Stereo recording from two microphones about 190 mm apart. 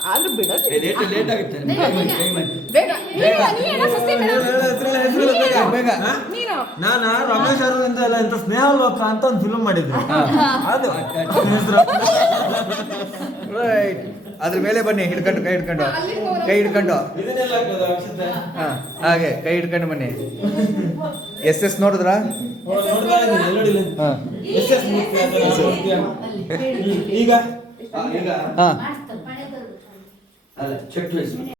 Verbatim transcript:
ಆದ್ರೂ ಬಿಡೋದು ನಾನು ರಮೇಶ್ ಅರವಿಂದ ಎಲ್ಲ ಎಂತ ಸ್ನೇಹ ಲೋಕ ಅಂತ ಒಂದು ಫಿಲ್ಮ್ ಮಾಡಿದ್ದೆ ಅದು ಅದ್ರ ಮೇಲೆ ಬನ್ನಿ ಹಿಡ್ಕೊಂಡು ಕೈ ಹಿಡ್ಕೊಂಡು ಕೈ ಹಿಡ್ಕೊಂಡು ಹಾಗೆ ಕೈ ಹಿಡ್ಕೊಂಡು ಬನ್ನಿ ಎಸ್ ಎಸ್ ನೋಡಿದ್ರಾ ಈಗ ಈಗ ಚೆಕ್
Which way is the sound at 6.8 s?
15° left (ahead or behind).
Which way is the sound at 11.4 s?
20° left (ahead or behind).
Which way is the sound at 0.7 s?
5° left (ahead or behind).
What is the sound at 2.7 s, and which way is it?
Speech, 5° left (ahead or behind).